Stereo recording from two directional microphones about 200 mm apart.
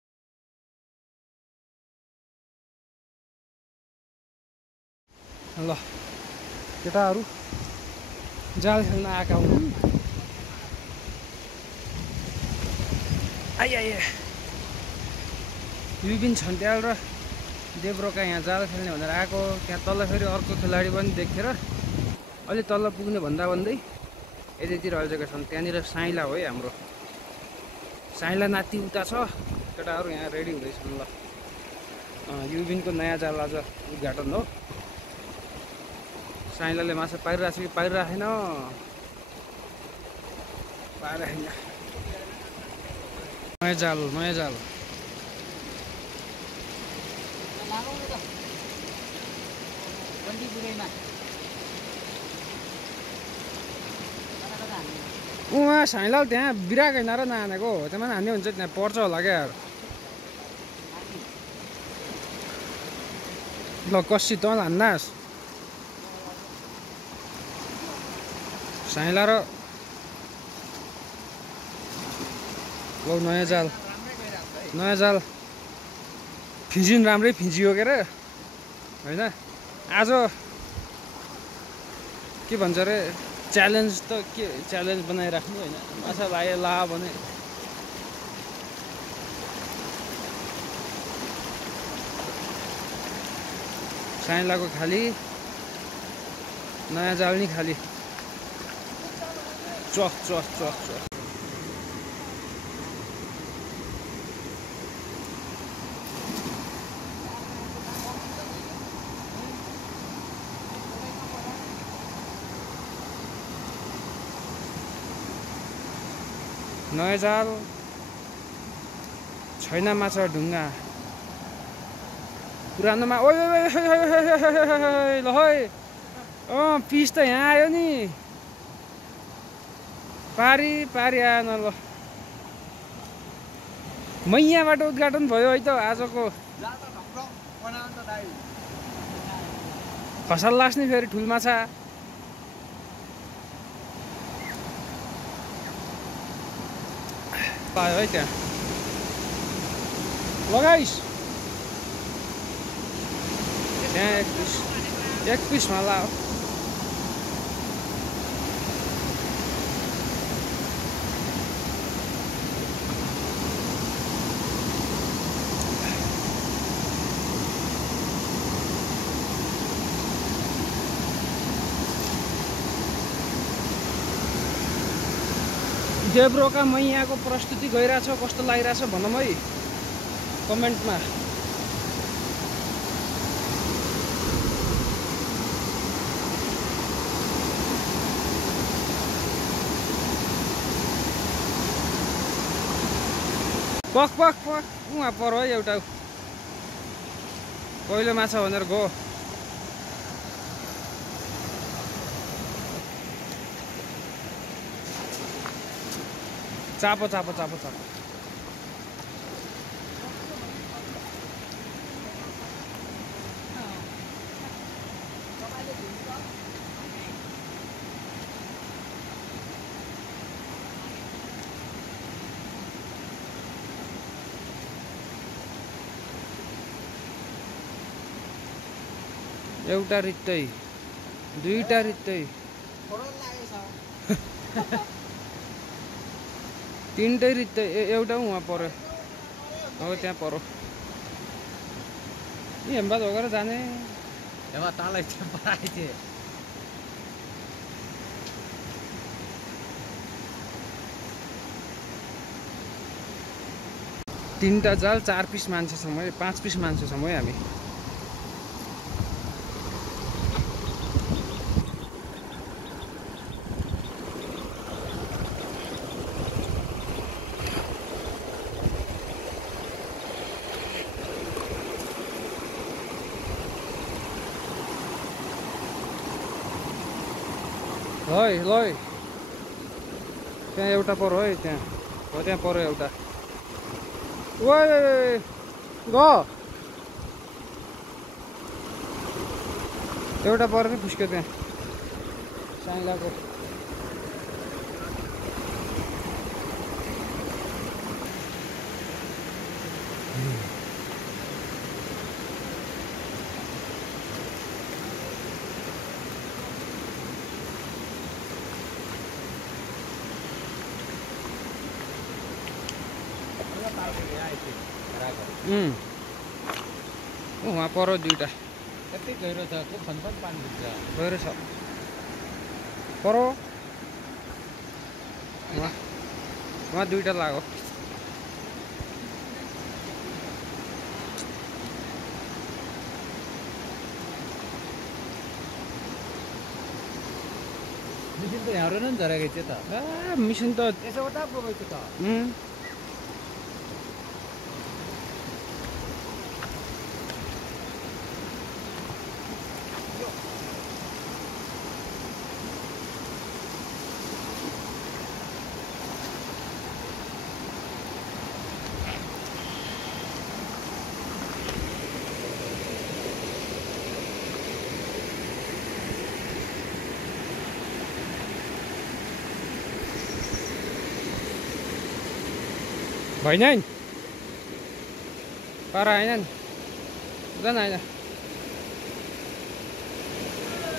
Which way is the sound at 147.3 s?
10° right (ahead or behind).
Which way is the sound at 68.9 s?
5° right (ahead or behind).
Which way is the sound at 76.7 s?
10° right (ahead or behind).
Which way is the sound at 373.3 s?
10° right (ahead or behind).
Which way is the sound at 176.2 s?
25° right (ahead or behind).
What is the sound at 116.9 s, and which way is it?
Speech, 10° right (ahead or behind).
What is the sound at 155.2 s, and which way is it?
Speech, 10° right (ahead or behind).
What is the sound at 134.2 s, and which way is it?
Speech, 15° right (ahead or behind).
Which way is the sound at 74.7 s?
15° right (ahead or behind).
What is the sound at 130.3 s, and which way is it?
Speech, 10° right (ahead or behind).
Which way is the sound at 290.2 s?
15° right (ahead or behind).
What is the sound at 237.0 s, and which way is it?
Speech, 15° right (ahead or behind).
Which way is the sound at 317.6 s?
10° right (ahead or behind).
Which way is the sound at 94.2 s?
15° right (ahead or behind).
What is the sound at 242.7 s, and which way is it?
Speech, 25° right (ahead or behind).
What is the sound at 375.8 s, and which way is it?
Speech, 10° right (ahead or behind).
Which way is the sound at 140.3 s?
15° right (ahead or behind).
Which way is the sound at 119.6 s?
10° right (ahead or behind).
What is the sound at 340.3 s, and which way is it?
Speech, 30° right (ahead or behind).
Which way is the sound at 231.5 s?
15° right (ahead or behind).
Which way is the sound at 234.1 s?
15° right (ahead or behind).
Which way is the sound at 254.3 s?
15° right (ahead or behind).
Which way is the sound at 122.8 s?
15° right (ahead or behind).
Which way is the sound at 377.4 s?
20° right (ahead or behind).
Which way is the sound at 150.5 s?
15° right (ahead or behind).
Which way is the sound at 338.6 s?
50° right (ahead or behind).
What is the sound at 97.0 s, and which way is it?
Speech, 15° right (ahead or behind).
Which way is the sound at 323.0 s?
15° right (ahead or behind).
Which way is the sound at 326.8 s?
5° right (ahead or behind).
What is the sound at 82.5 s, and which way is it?
Speech, 10° right (ahead or behind).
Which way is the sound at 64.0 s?
25° right (ahead or behind).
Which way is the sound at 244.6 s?
40° left (ahead or behind).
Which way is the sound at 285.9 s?
15° right (ahead or behind).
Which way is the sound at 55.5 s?
15° right (ahead or behind).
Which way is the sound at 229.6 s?
15° right (ahead or behind).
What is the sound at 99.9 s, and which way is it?
Speech, 15° right (ahead or behind).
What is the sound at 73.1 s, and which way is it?
Speech, 20° right (ahead or behind).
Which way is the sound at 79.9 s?
10° right (ahead or behind).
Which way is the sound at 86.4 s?
5° right (ahead or behind).